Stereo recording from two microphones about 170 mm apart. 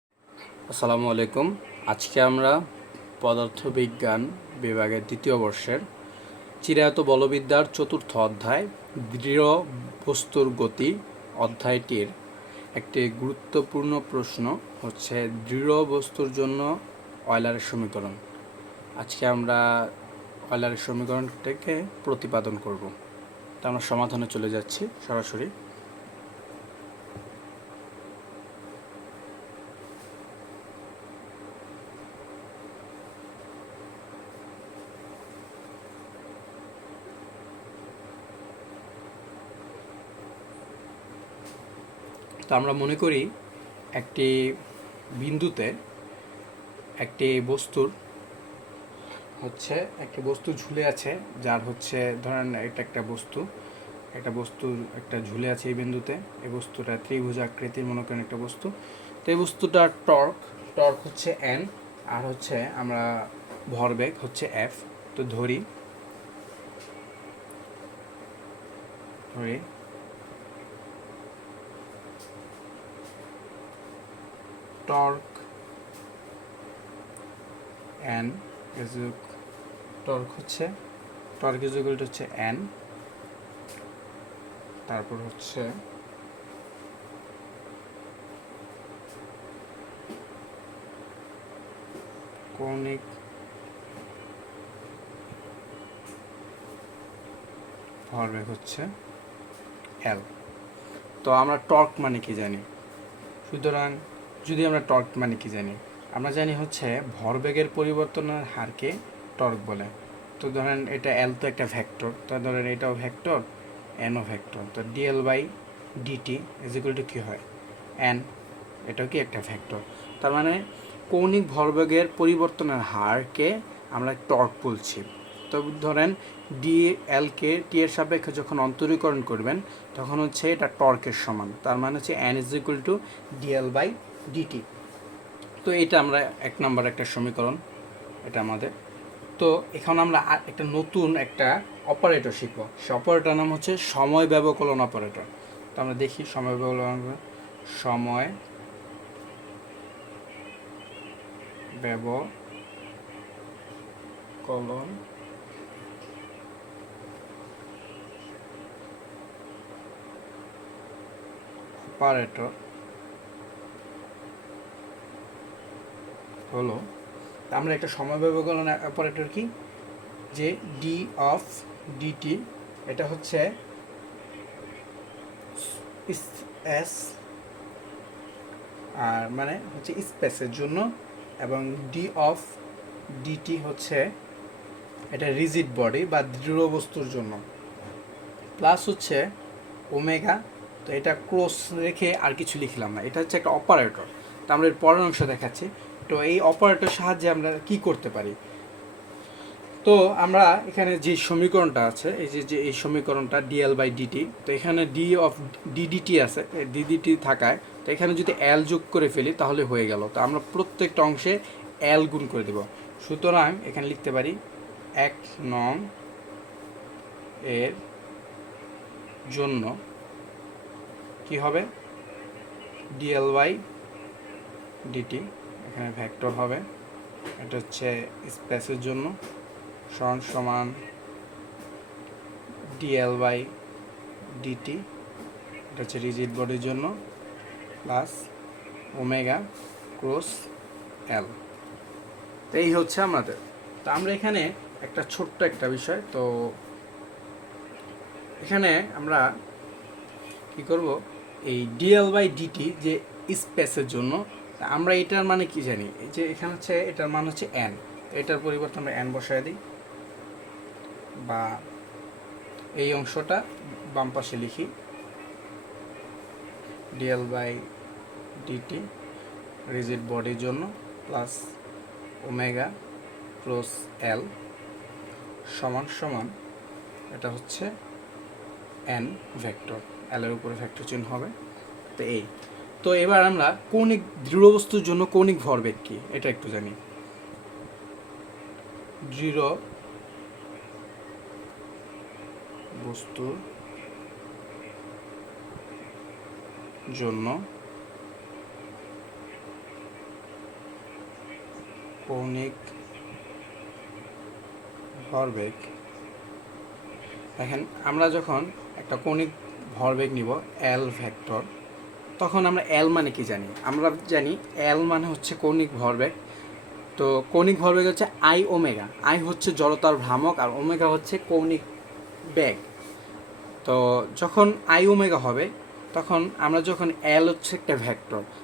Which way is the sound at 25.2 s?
35° right (ahead or behind).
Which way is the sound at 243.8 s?
40° right (ahead or behind).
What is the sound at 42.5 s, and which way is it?
Speech, 50° right (ahead or behind).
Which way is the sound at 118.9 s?
45° right (ahead or behind).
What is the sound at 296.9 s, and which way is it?
Speech, 40° right (ahead or behind).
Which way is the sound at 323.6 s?
30° right (ahead or behind).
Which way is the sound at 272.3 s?
30° right (ahead or behind).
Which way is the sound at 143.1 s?
40° right (ahead or behind).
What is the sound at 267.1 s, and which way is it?
Speech, 25° right (ahead or behind).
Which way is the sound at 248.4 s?
25° right (ahead or behind).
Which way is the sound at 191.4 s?
45° right (ahead or behind).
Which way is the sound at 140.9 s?
40° right (ahead or behind).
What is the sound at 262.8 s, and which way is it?
Speech, 30° right (ahead or behind).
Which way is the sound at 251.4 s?
30° right (ahead or behind).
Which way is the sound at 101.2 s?
25° right (ahead or behind).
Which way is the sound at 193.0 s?
20° right (ahead or behind).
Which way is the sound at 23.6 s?
40° right (ahead or behind).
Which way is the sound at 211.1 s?
30° right (ahead or behind).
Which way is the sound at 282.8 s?
35° right (ahead or behind).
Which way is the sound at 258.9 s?
20° right (ahead or behind).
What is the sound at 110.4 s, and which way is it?
Speech, 50° right (ahead or behind).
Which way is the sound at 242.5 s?
20° right (ahead or behind).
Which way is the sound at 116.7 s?
45° right (ahead or behind).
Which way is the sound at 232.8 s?
35° right (ahead or behind).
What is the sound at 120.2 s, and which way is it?
Speech, 30° right (ahead or behind).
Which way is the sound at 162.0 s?
50° right (ahead or behind).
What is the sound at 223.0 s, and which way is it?
Speech, 40° right (ahead or behind).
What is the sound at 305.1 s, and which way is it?
Speech, 35° right (ahead or behind).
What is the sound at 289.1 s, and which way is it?
Speech, 35° right (ahead or behind).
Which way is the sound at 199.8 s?
45° right (ahead or behind).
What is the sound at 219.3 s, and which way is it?
Speech, 45° right (ahead or behind).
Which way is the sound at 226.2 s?
40° right (ahead or behind).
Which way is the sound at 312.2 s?
35° right (ahead or behind).